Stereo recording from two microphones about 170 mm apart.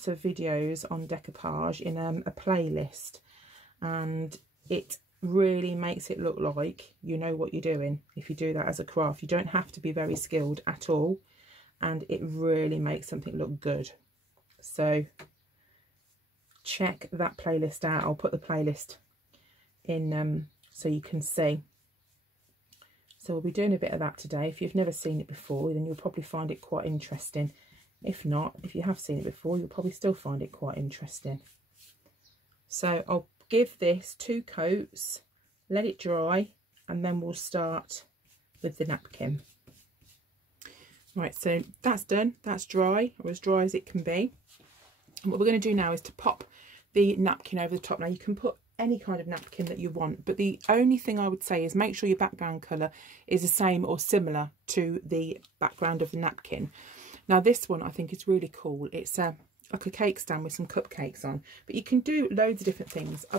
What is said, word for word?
of videos on decoupage in um, a playlist, and it really makes it look like you know what you're doing if you do that as a craft. You don't have to be very skilled at all, and it really makes something look good. So check that playlist out. I'll put the playlist in um, so you can see. So we'll be doing a bit of that today. If you've never seen it before, then you'll probably find it quite interesting. If not, if you have seen it before, you'll probably still find it quite interesting. So I'll give this two coats, let it dry, and then we'll start with the napkin. Right, so that's done. That's dry, or as dry as it can be. And what we're going to do now is to pop the napkin over the top. Now you can put any kind of napkin that you want, but the only thing I would say is make sure your background colour is the same or similar to the background of the napkin. Now this one I think is really cool. It's a like a cake stand with some cupcakes on, but you can do loads of different things.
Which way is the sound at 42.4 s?
50° right (ahead or behind).